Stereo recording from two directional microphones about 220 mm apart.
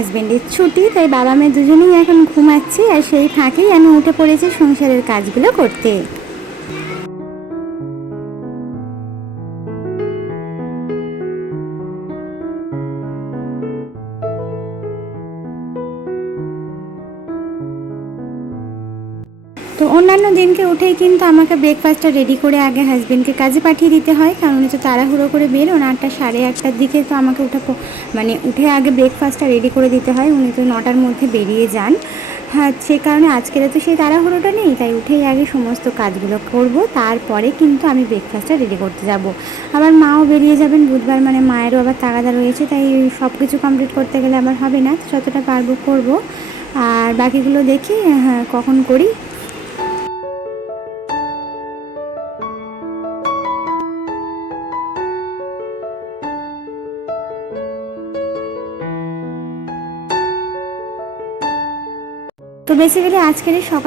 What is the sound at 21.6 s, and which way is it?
A woman's voice, 10° right (ahead or behind).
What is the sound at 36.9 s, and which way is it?
A woman's voice, 15° right (ahead or behind).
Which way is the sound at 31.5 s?
15° right (ahead or behind).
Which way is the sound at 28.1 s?
10° right (ahead or behind).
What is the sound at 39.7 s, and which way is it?
A woman's voice, 15° right (ahead or behind).